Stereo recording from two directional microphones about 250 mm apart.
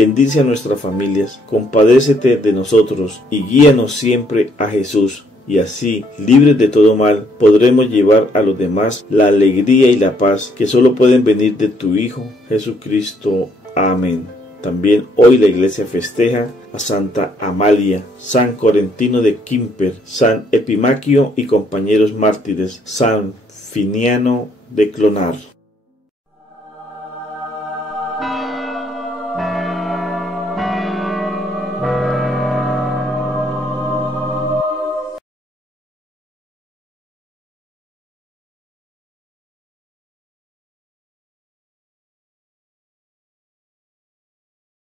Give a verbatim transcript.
bendice a nuestras familias, compadécete de nosotros y guíanos siempre a Jesús. Y así, libres de todo mal, podremos llevar a los demás la alegría y la paz que solo pueden venir de tu Hijo, Jesucristo. Amén. También hoy la iglesia festeja a Santa Amalia, San Corentino de Quimper, San Epimaquio y compañeros mártires, San Finiano de Clonar.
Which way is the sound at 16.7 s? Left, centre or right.
Left.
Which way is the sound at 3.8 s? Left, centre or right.
Left.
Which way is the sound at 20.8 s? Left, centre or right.
Left.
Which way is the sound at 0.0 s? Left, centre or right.
Left.